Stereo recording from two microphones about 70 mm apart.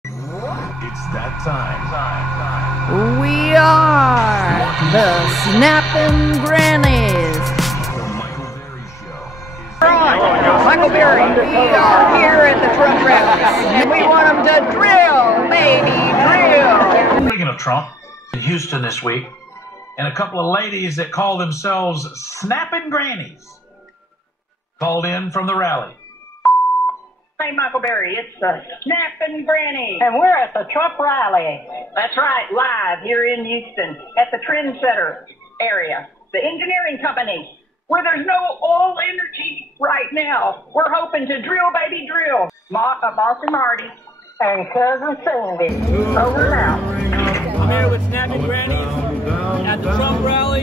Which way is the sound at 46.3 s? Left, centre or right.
Left.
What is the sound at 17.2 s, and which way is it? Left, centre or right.
Speech, left.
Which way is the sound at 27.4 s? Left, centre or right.
Left.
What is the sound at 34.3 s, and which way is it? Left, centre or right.
A woman's voice, left.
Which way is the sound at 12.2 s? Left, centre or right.
Left.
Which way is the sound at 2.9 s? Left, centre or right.
Centre.